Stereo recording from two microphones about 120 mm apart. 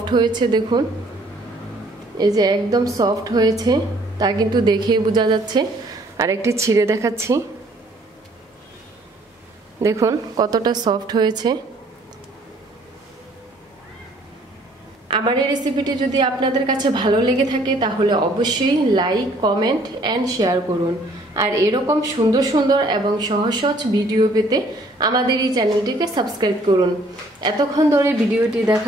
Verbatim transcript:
হয়েছে দেখুন, এই যে একদম সফট হয়েছে, তা কিন্তু দেখেই বোঝা যাচ্ছে। আর একটি ছিঁড়ে দেখাচ্ছি, দেখুন কতটা সফট হয়েছে। আমার এই রেসিপিটি যদি আপনাদের কাছে ভালো লেগে থাকে তাহলে অবশ্যই লাইক, কমেন্ট এন্ড শেয়ার করুন। আর এরকম সুন্দর সুন্দর এবং সহজ সহজ ভিডিও পেতে আমাদের এই চ্যানেলটিকে সাবস্ক্রাইব করুন। এতক্ষণ ধরে ভিডিওটি দেখা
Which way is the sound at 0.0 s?
40° right (ahead or behind).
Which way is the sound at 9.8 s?
25° right (ahead or behind).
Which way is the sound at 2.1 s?
35° right (ahead or behind).